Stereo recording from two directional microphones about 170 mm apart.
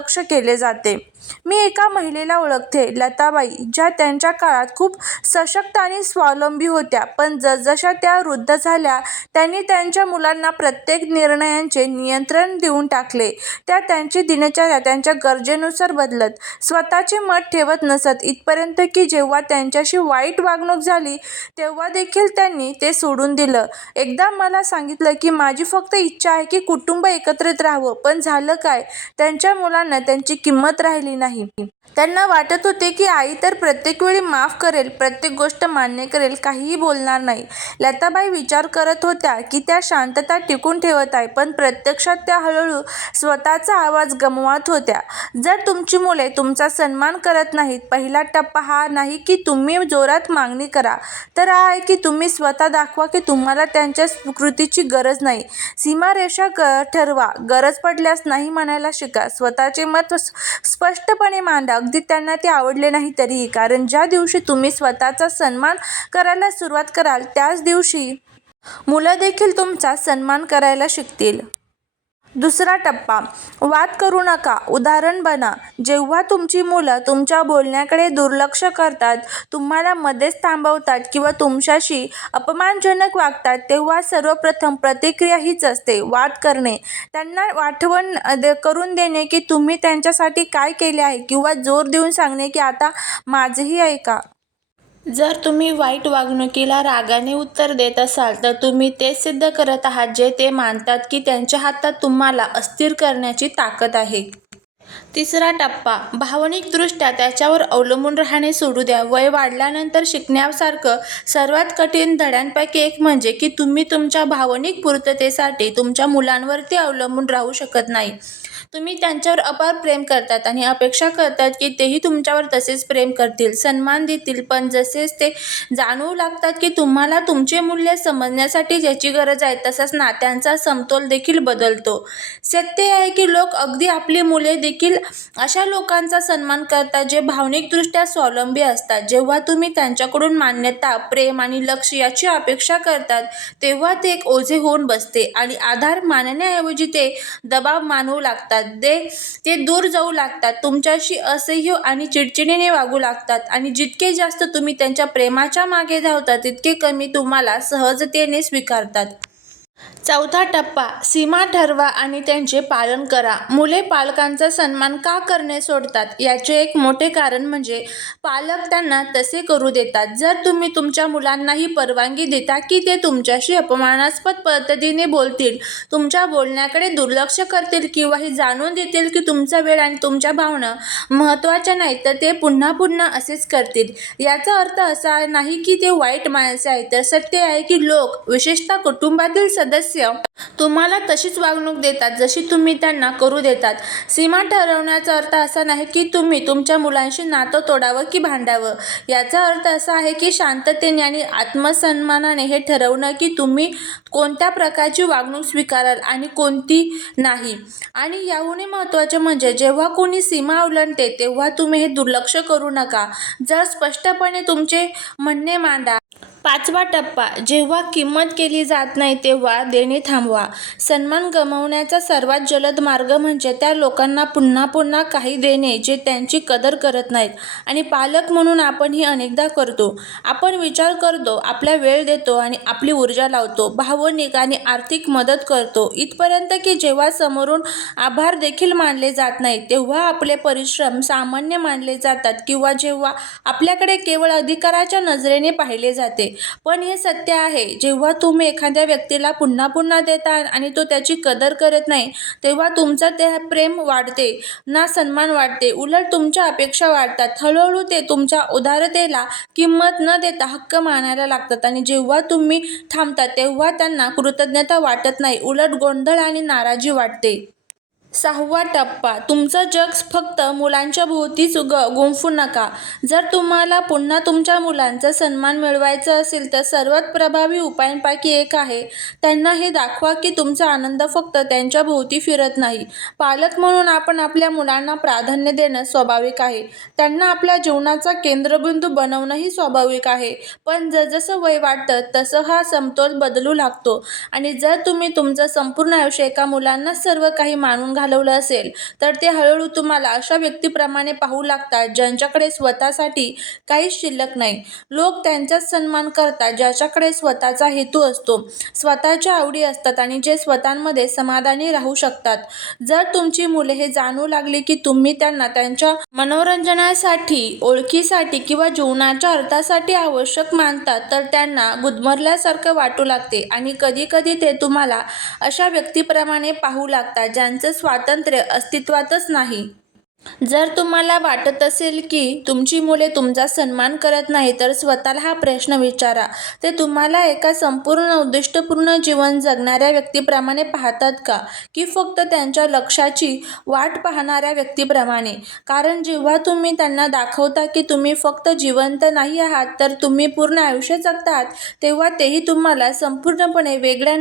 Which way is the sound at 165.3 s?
30° right (ahead or behind).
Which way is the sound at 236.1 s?
35° right (ahead or behind).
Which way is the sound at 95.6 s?
25° right (ahead or behind).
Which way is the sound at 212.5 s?
30° right (ahead or behind).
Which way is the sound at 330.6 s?
30° right (ahead or behind).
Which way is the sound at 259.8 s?
30° right (ahead or behind).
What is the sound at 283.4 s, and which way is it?
A woman's voice, 30° right (ahead or behind).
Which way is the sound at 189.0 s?
25° right (ahead or behind).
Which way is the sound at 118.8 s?
25° right (ahead or behind).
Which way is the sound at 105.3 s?
25° right (ahead or behind).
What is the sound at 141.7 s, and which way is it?
A woman's voice, 25° right (ahead or behind).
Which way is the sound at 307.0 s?
30° right (ahead or behind).